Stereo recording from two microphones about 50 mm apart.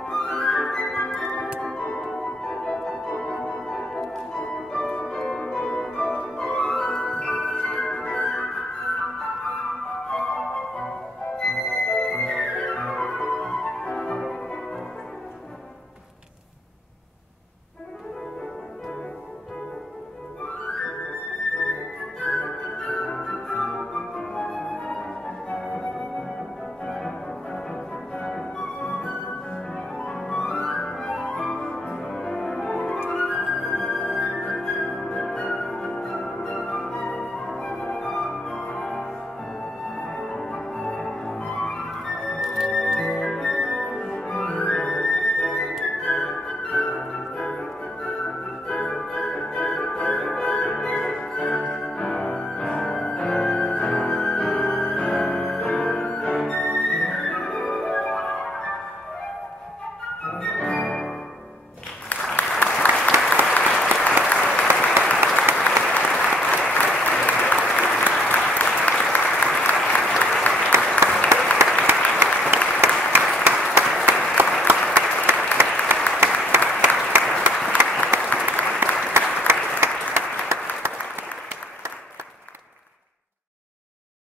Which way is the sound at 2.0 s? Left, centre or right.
Centre.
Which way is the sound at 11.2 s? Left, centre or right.
Left.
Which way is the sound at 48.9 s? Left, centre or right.
Centre.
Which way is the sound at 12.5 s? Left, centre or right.
Left.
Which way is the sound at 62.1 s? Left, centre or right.
Left.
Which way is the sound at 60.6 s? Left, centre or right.
Left.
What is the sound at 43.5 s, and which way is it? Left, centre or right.
Music, centre.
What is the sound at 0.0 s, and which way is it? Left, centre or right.
Flute, centre.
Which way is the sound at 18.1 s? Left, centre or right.
Centre.